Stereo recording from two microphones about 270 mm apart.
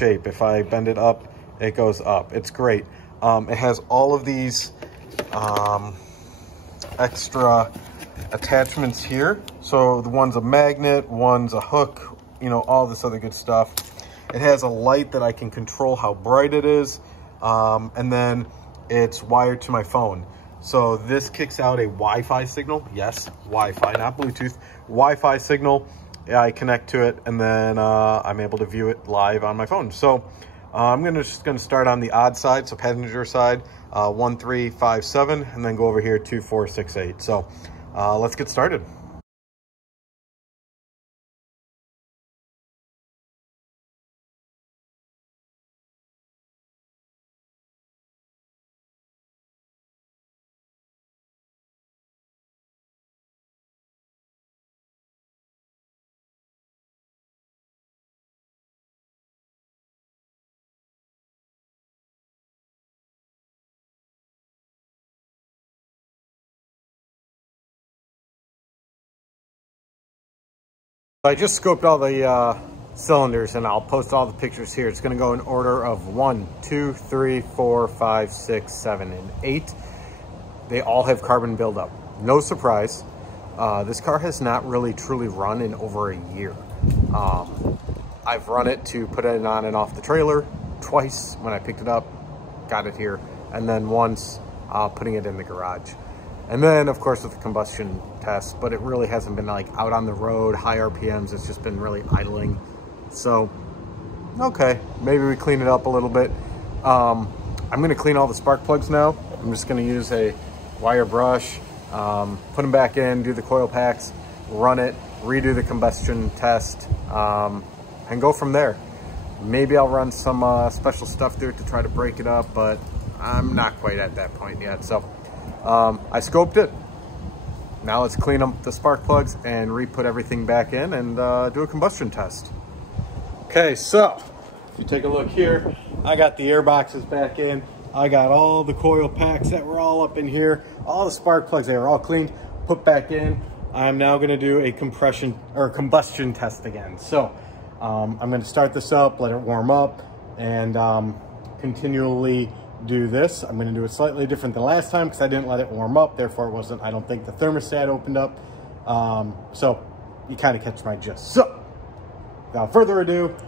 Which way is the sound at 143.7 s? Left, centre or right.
Right.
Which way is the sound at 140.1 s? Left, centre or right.
Centre.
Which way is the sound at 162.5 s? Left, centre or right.
Centre.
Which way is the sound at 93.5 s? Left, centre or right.
Centre.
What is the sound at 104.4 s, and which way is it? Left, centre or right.
A man's voice, centre.